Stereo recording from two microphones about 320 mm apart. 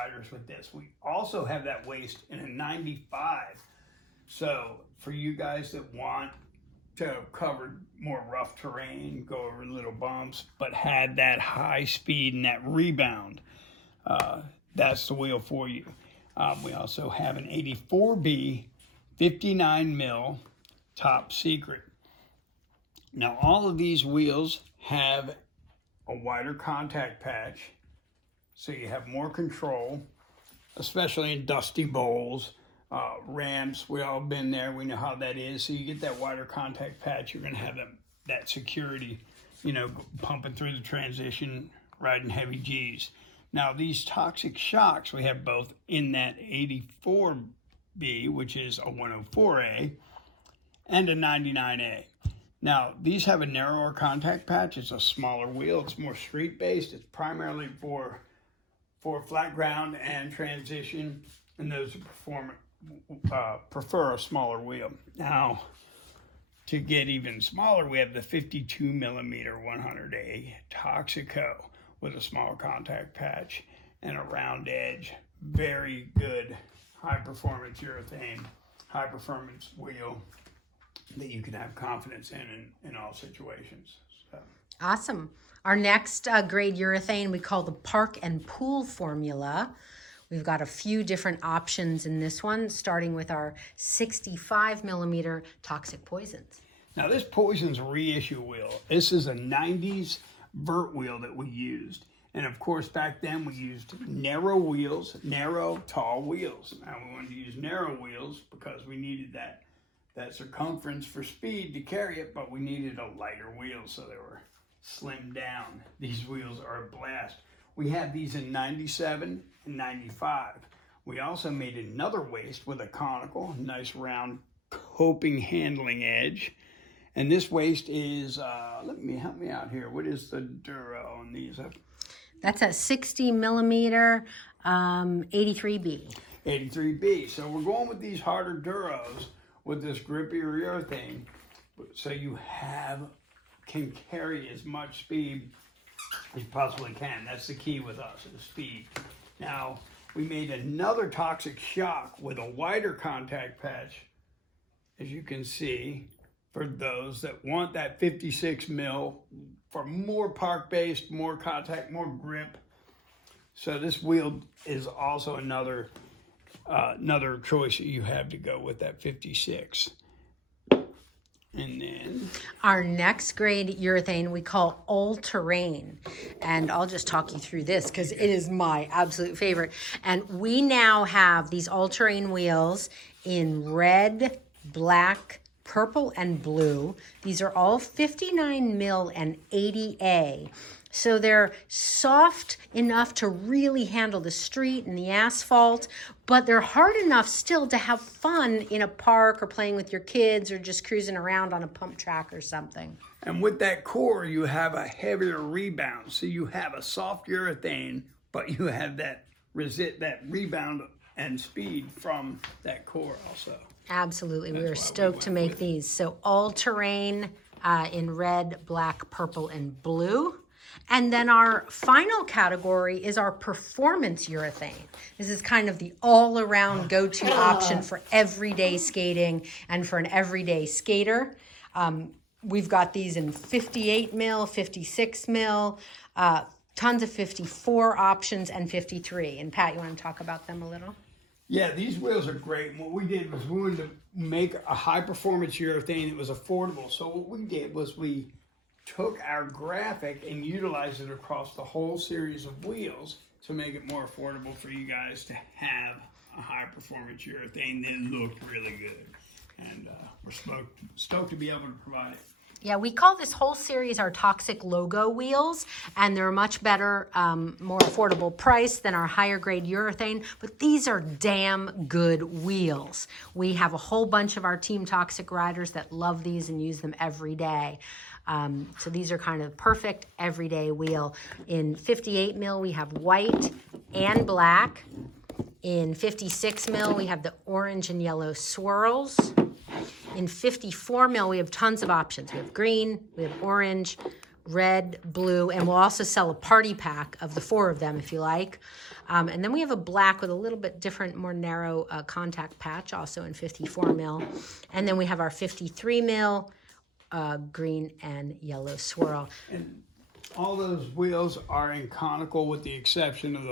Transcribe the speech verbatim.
with this. We also have that waist in a ninety-five. So for you guys that want to cover more rough terrain, go over little bumps, but had that high speed and that rebound, uh, that's the wheel for you. Um, we also have an eighty-four B fifty-nine mil Top Secret. Now all of these wheels have a wider contact patch, so you have more control, especially in dusty bowls, uh, ramps. We've all been there. We know how that is. So you get that wider contact patch, you're going to have that, that security, you know, pumping through the transition, riding heavy G's. Now these Toxic shocks, we have both in that eighty-four B, which is a one oh four A, and a ninety-nine A. Now, these have a narrower contact patch. It's a smaller wheel. It's more street-based. It's primarily for, for flat ground and transition, and those who perform, uh, prefer a smaller wheel. Now, to get even smaller, we have the fifty-two millimeter one hundred A Toxico with a small contact patch and a round edge. Very good high-performance urethane, high-performance wheel that you can have confidence in in, in all situations. So. Awesome. Our next uh, grade urethane we call the Park and Pool formula. We've got a few different options in this one, starting with our sixty-five millimeter Toxic Poisons. Now this Poisons reissue wheel, this is a nineties vert wheel that we used. And of course, back then we used narrow wheels, narrow, tall wheels. Now we wanted to use narrow wheels because we needed that that circumference for speed to carry it, but we needed a lighter wheel, so they were slimmed down. These wheels are a blast. We have these in ninety-seven and ninety-five. We also made another waist with a conical, nice round coping handling edge. And this waist is, uh, let me help me out here. What is the Dura on these? That's a sixty millimeter um, eighty-three B. eighty-three B. So we're going with these harder Duros with this grippier urethane, so you have can carry as much speed as you possibly can. That's the key with us, is speed. Now, we made another Toxic shock with a wider contact patch, as you can see, for those that want that fifty-six mil for more park-based, more contact, more grip. So this wheel is also another uh, another choice that you have to go with that fifty-six. And then our next grade urethane we call all-terrain, and I'll just talk you through this because it is my absolute favorite. And we now have these all-terrain wheels in red, black, purple, and blue. These are all fifty-nine mil and eighty A. So they're soft enough to really handle the street and the asphalt, but they're hard enough still to have fun in a park or playing with your kids or just cruising around on a pump track or something. And with that core, you have a heavier rebound. So you have a soft urethane, but you have that resist, that rebound and speed from that core also. Absolutely. That's we were stoked we to make with. these. So all-terrain uh, in red, black, purple, and blue. And then our final category is our performance urethane. This is kind of the all-around go-to option for everyday skating and for an everyday skater. Um, we've got these in fifty-eight mil, fifty-six mil, uh, tons of fifty-four options, and fifty-three. And Pat, you want to talk about them a little? Yeah, these wheels are great. And what we did was we wanted to make a high-performance urethane that was affordable. So what we did was we took our graphic and utilized it across the whole series of wheels to make it more affordable for you guys to have a high-performance urethane that looked really good. And uh, we're stoked, stoked to be able to provide it. Yeah, we call this whole series our Toxic Logo wheels, and they're a much better, um, more affordable price than our higher grade urethane, but these are damn good wheels. We have a whole bunch of our Team Toxic riders that love these and use them every day. Um, so these are kind of perfect everyday wheel. In fifty-eight mil, we have white and black. In fifty-six mil, we have the orange and yellow swirls. In fifty-four mil, we have tons of options. We have green, we have orange, red, blue, and we'll also sell a party pack of the four of them if you like. Um, and then we have a black with a little bit different, more narrow uh, contact patch also in fifty-four mil. And then we have our fifty-three mil, uh, green and yellow swirl. And all those wheels are in conical with the exception of the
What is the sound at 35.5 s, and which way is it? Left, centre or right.
Speech, centre.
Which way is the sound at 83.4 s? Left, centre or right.
Centre.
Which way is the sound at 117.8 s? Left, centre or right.
Centre.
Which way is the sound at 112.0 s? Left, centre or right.
Centre.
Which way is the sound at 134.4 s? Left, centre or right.
Centre.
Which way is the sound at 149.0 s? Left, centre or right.
Centre.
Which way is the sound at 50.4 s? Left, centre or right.
Centre.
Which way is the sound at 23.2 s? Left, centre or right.
Left.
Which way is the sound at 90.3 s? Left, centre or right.
Centre.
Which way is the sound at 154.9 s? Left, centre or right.
Centre.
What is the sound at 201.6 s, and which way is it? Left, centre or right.
Speech, centre.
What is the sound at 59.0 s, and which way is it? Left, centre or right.
Speech, centre.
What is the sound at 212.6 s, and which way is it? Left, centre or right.
Speech, left.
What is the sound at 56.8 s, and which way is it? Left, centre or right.
Speech, centre.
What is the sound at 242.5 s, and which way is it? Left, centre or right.
Speech, centre.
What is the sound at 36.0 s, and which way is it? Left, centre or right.
Speech, centre.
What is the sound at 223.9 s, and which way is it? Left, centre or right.
Speech, centre.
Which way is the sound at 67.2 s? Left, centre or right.
Left.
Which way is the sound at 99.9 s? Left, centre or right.
Centre.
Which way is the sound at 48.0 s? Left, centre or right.
Left.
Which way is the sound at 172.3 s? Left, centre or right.
Centre.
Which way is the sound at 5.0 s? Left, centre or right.
Centre.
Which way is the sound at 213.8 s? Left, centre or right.
Centre.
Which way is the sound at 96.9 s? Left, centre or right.
Left.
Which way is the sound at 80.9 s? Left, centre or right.
Centre.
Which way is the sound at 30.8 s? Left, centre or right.
Centre.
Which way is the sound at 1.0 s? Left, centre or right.
Centre.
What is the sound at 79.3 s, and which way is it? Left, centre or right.
Speech, centre.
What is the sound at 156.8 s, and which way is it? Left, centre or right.
Speech, centre.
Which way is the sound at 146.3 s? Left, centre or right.
Centre.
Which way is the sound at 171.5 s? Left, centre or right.
Left.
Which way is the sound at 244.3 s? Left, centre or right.
Centre.